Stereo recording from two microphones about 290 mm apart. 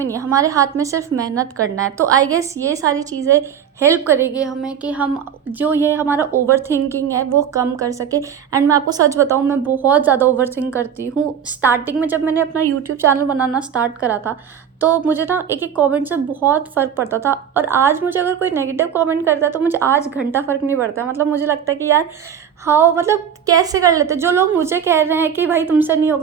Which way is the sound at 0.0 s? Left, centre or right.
Centre.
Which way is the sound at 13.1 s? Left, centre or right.
Centre.